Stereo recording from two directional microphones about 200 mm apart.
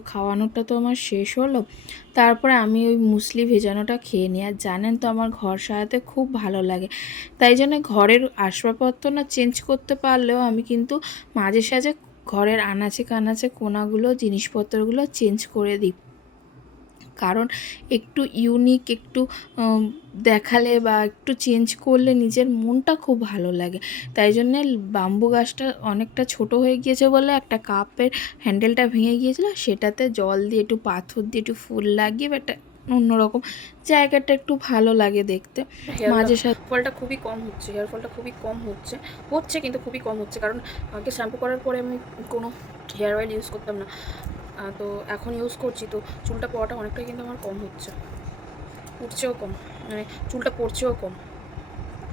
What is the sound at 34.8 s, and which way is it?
A woman's voice, 40° left (ahead or behind).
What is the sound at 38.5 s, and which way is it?
Speech, 5° right (ahead or behind).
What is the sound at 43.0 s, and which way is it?
Speech, 5° right (ahead or behind).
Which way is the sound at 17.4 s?
40° left (ahead or behind).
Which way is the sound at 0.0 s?
35° left (ahead or behind).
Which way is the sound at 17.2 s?
40° left (ahead or behind).